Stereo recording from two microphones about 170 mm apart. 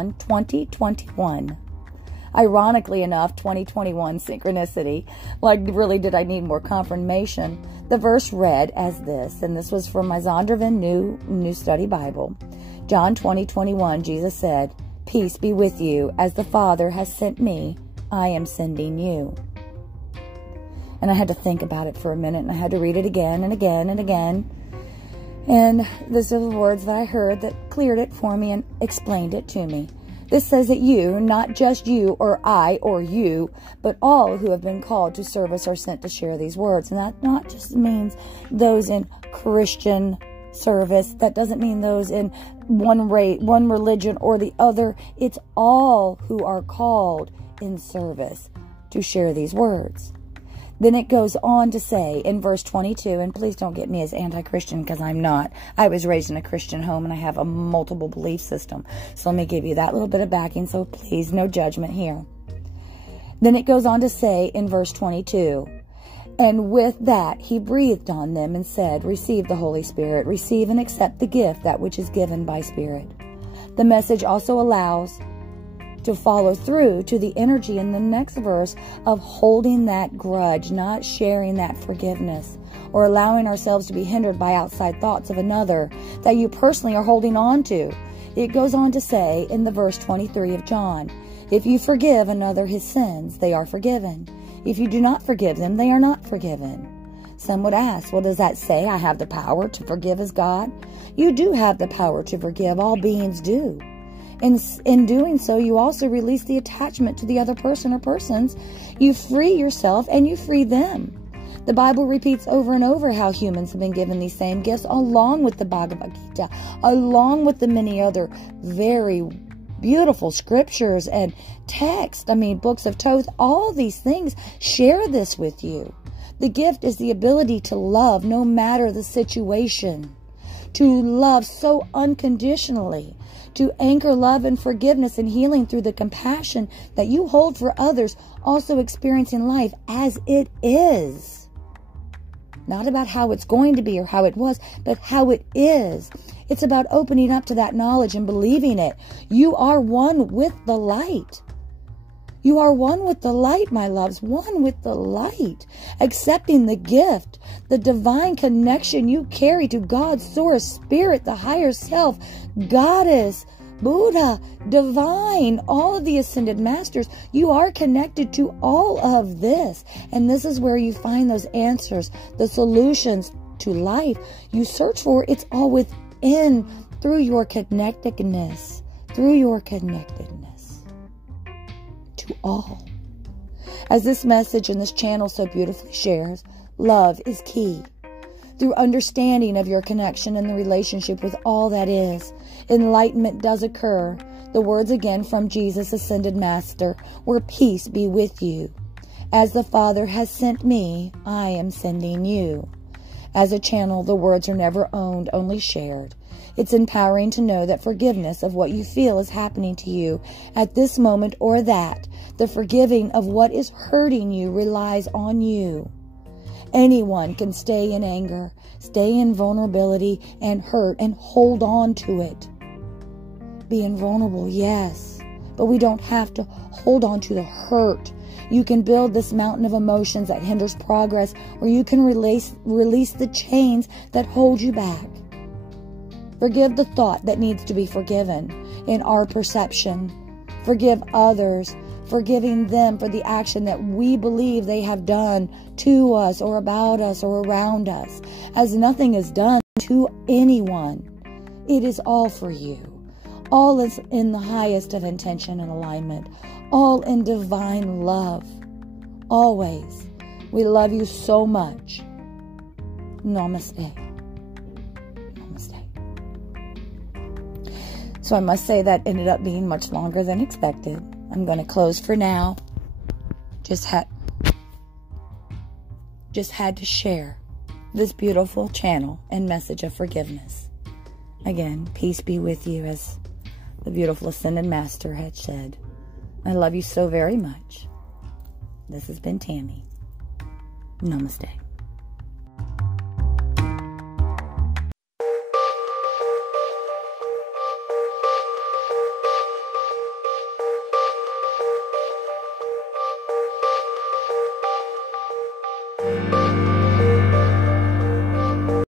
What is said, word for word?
twenty twenty-one. Ironically enough, twenty twenty-one synchronicity, like really did I need more confirmation? The verse read as this, and this was from my Zondervan New, New Study Bible. John twenty twenty-one, Jesus said, "Peace be with you. As the Father has sent me, I am sending you." And I had to think about it for a minute, and I had to read it again and again and again. And these are the words that I heard that cleared it for me and explained it to me. This says that you, not just you or I or you, but all who have been called to service are sent to share these words. And that not just means those in Christian service. That doesn't mean those in one race, one religion or the other. It's all who are called in service to share these words. Then it goes on to say in verse twenty-two, and please don't get me as anti-Christian because I'm not. I was raised in a Christian home and I have a multiple belief system. So let me give you that little bit of backing. So please, no judgment here. Then it goes on to say in verse twenty-two, and with that he breathed on them and said, "Receive the Holy Spirit, receive and accept the gift, that which is given by Spirit." The message also allows to follow through to the energy in the next verse of holding that grudge, not sharing that forgiveness, or allowing ourselves to be hindered by outside thoughts of another that you personally are holding on to. It goes on to say in the verse twenty-three of John, "If you forgive another his sins, they are forgiven. If you do not forgive them, they are not forgiven." Some would ask, well, does that say I have the power to forgive as God? You do have the power to forgive. All beings do. In, in doing so, you also release the attachment to the other person or persons. You free yourself and you free them. The Bible repeats over and over how humans have been given these same gifts, along with the Bhagavad Gita, along with the many other very beautiful scriptures and text. I mean, books of Thoth, all these things share this with you. The gift is the ability to love no matter the situation, to love so unconditionally, to anchor love and forgiveness and healing through the compassion that you hold for others, also experiencing life as it is. Not about how it's going to be or how it was, but how it is. It's about opening up to that knowledge and believing it. You are one with the light. You are one with the light, my loves, one with the light. accepting the gift, the divine connection you carry to God's source, spirit, the higher self, goddess, Buddha, divine, all of the ascended masters. You are connected to all of this. And this is where you find those answers, the solutions to life. You search for it. It's all within, through your connectedness, through your connectedness to all. As this message and this channel so beautifully shares, love is key. Through understanding of your connection and the relationship with all that is, enlightenment does occur. The words again from Jesus, ascended master, where peace be with you. As the Father has sent me, I am sending you. As a channel, the words are never owned, only shared. It's empowering to know that forgiveness of what you feel is happening to you at this moment or that. The forgiving of what is hurting you relies on you. Anyone can stay in anger, stay in vulnerability and hurt and hold on to it. Being vulnerable, yes, but we don't have to hold on to the hurt. You can build this mountain of emotions that hinders progress, or you can release, release the chains that hold you back. Forgive the thought that needs to be forgiven in our perception. Forgive others, forgiving them for the action that we believe they have done to us or about us or around us. As nothing is done to anyone, it is all for you. All is in the highest of intention and alignment. All in divine love. Always. We love you so much. Namaste. Namaste. So I must say that ended up being much longer than expected. I'm going to close for now. Just had, just had to share this beautiful channel and message of forgiveness. Again, peace be with you, as the beautiful Ascended Master had said. I love you so very much. This has been Tammy. Namaste.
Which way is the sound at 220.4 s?
40° left (ahead or behind).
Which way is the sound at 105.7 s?
45° left (ahead or behind).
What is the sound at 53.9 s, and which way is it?
A woman's voice, 35° left (ahead or behind).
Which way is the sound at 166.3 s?
45° left (ahead or behind).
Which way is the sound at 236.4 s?
35° left (ahead or behind).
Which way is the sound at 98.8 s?
30° left (ahead or behind).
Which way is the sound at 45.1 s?
20° right (ahead or behind).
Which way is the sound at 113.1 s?
40° left (ahead or behind).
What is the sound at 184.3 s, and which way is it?
A woman's voice, 35° left (ahead or behind).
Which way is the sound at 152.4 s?
40° left (ahead or behind).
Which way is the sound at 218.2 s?
40° right (ahead or behind).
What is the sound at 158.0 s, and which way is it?
Speech, 40° left (ahead or behind).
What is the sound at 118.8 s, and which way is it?
Speech, 50° left (ahead or behind).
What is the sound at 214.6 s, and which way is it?
A woman's voice, 45° left (ahead or behind).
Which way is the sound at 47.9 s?
30° right (ahead or behind).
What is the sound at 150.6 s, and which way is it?
Speech, 40° left (ahead or behind).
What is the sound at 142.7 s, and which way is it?
Speech, 45° left (ahead or behind).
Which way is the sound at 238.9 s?
40° left (ahead or behind).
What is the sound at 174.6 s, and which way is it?
A woman's voice, 40° left (ahead or behind).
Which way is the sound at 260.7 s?
35° left (ahead or behind).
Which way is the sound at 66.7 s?
25° right (ahead or behind).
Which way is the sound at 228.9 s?
40° left (ahead or behind).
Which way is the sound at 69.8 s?
30° right (ahead or behind).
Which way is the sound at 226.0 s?
35° left (ahead or behind).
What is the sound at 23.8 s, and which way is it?
Speech, 25° right (ahead or behind).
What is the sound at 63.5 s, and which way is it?
A woman's voice, 30° left (ahead or behind).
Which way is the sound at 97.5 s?
40° left (ahead or behind).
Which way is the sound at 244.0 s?
40° left (ahead or behind).